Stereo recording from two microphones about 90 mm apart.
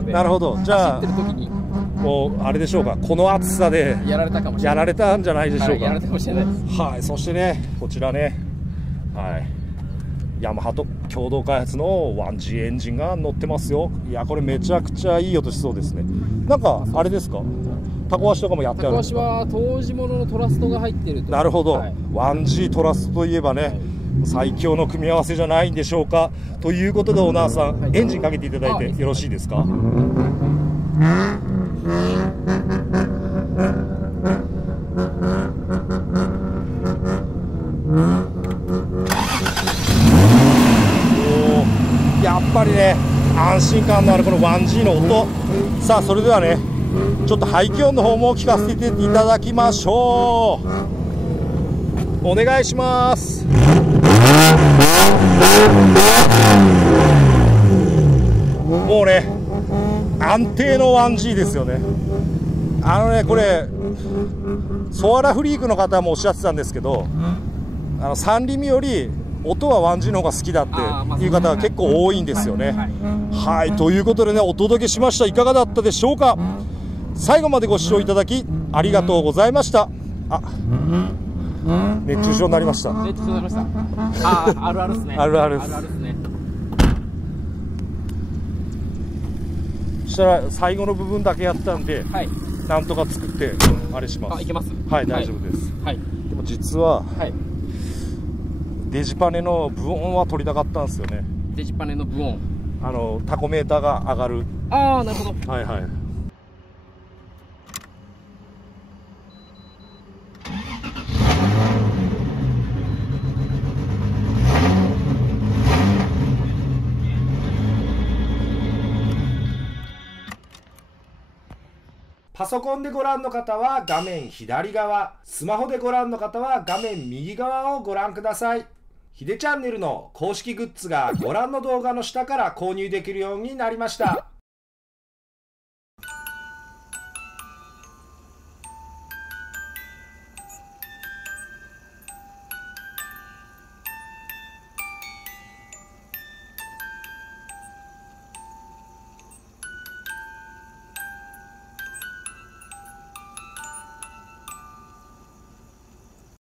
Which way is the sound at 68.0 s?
5° left (ahead or behind).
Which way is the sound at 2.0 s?
Centre (ahead or behind).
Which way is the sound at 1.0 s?
40° right (ahead or behind).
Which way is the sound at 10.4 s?
5° right (ahead or behind).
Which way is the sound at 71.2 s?
Centre (ahead or behind).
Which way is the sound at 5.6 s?
35° right (ahead or behind).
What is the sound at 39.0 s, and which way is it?
Vehicle, 5° right (ahead or behind).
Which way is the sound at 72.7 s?
15° right (ahead or behind).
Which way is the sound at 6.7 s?
Centre (ahead or behind).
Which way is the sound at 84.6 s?
25° right (ahead or behind).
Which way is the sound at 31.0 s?
5° right (ahead or behind).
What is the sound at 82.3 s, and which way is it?
A man's voice, 30° left (ahead or behind).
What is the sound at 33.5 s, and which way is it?
Vehicle, 20° right (ahead or behind).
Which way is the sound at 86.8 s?
5° right (ahead or behind).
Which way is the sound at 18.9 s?
45° right (ahead or behind).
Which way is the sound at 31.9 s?
5° right (ahead or behind).